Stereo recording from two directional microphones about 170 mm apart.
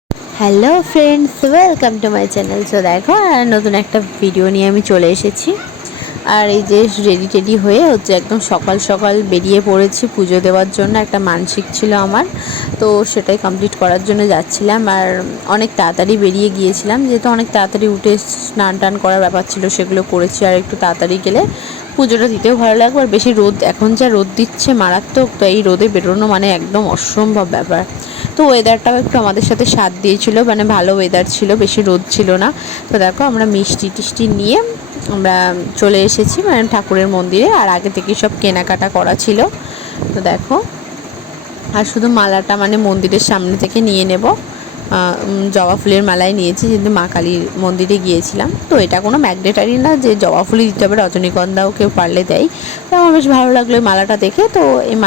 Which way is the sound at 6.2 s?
35° left (ahead or behind).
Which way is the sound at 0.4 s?
45° left (ahead or behind).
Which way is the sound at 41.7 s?
35° left (ahead or behind).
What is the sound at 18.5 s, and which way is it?
Speech, 35° left (ahead or behind).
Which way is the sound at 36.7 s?
40° left (ahead or behind).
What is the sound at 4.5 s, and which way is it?
A woman's voice, 40° left (ahead or behind).